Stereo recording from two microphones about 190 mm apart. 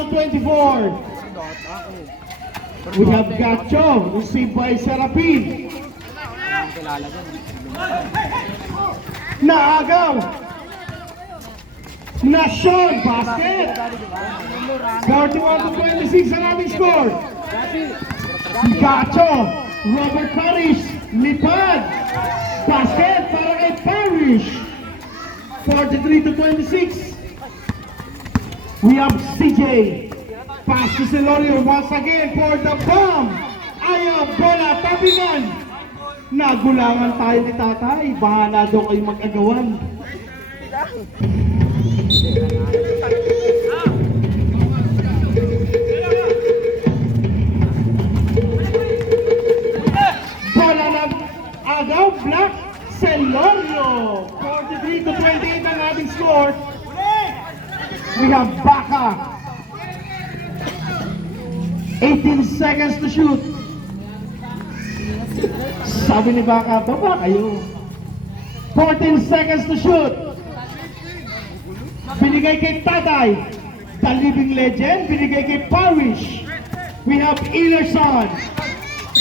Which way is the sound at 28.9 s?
5° left (ahead or behind).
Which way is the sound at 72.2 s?
30° left (ahead or behind).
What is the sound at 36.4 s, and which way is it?
Speech, 40° right (ahead or behind).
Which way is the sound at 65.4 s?
25° left (ahead or behind).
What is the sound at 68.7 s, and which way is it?
A man's voice, 25° left (ahead or behind).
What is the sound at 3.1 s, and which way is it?
A man's voice, 30° right (ahead or behind).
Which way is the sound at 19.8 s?
50° left (ahead or behind).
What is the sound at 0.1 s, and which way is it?
A man's voice, 35° right (ahead or behind).